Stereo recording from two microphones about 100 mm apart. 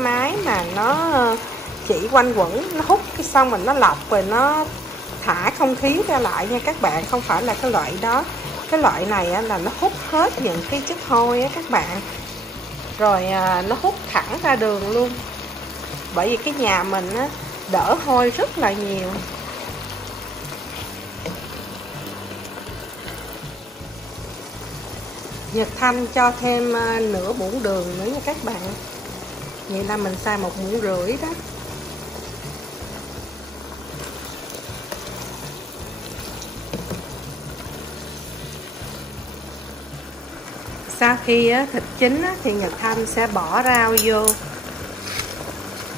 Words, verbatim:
máy mà nó chỉ quanh quẩn, nó hút cái xong mình nó lọc rồi nó thả không khí ra lại nha các bạn, không phải là cái loại đó. Cái loại này á, là nó hút hết những cái chất hôi á các bạn, rồi à, nó hút thẳng ra đường luôn. Bởi vì cái nhà mình á, đỡ hôi rất là nhiều. Nhật Thanh cho thêm à, nửa muỗng đường nữa nha các bạn. Vậy là mình xài một muỗng rưỡi đó. Sau khi á, thịt chín á, thì Nhật Thanh sẽ bỏ rau vô.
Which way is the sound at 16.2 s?
20° left (ahead or behind).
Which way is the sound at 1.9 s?
25° left (ahead or behind).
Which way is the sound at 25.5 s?
30° left (ahead or behind).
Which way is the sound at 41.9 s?
25° right (ahead or behind).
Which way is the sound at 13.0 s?
10° left (ahead or behind).